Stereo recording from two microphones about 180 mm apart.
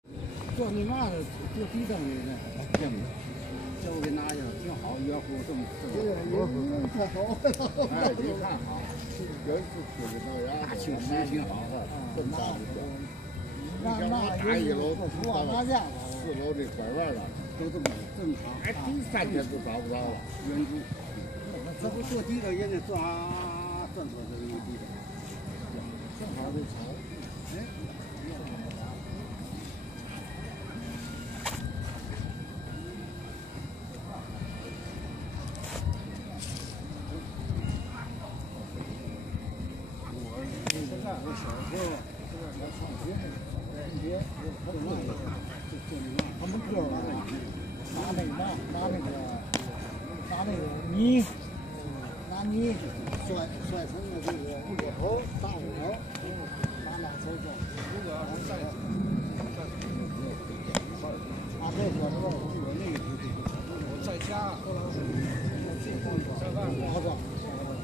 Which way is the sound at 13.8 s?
55° left (ahead or behind).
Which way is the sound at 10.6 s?
55° left (ahead or behind).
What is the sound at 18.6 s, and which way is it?
Speech, 55° left (ahead or behind).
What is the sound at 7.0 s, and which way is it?
Speech, 55° left (ahead or behind).